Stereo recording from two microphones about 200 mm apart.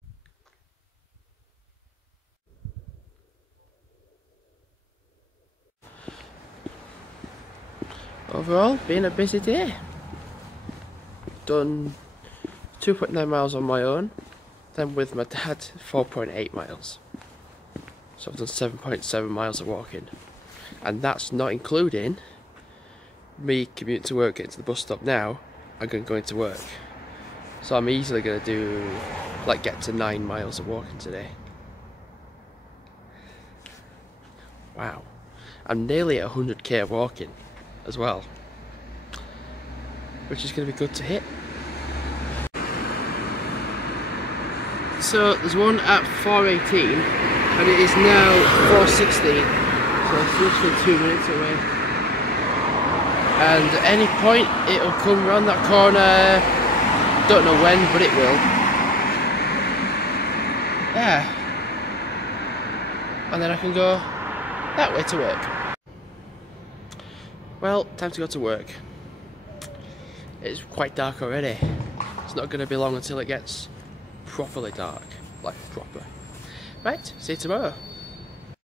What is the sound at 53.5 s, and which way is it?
Speech, 5° left (ahead or behind).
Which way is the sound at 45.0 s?
Centre (ahead or behind).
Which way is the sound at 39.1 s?
Centre (ahead or behind).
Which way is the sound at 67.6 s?
Centre (ahead or behind).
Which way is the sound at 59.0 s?
50° left (ahead or behind).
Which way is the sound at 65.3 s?
10° right (ahead or behind).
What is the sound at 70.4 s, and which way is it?
Speech, 5° left (ahead or behind).